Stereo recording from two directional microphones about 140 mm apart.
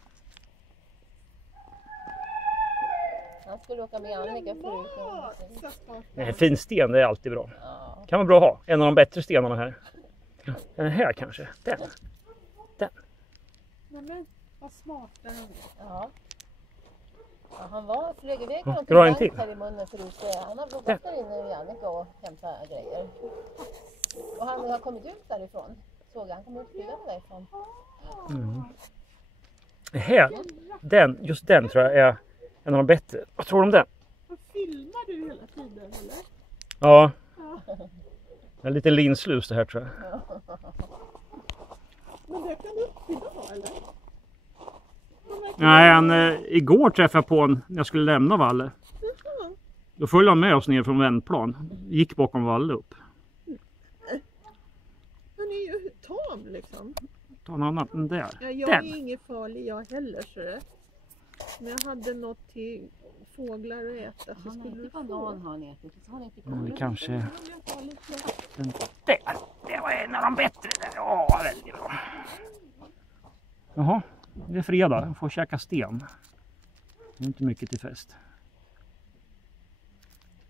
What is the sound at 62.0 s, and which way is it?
Speech, 65° right (ahead or behind).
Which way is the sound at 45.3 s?
45° right (ahead or behind).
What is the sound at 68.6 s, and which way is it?
Speech, 5° left (ahead or behind).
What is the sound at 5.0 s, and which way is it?
Speech, 65° left (ahead or behind).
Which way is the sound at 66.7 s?
10° right (ahead or behind).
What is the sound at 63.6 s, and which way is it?
Speech, 75° right (ahead or behind).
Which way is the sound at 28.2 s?
5° right (ahead or behind).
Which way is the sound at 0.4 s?
10° right (ahead or behind).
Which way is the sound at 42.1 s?
60° right (ahead or behind).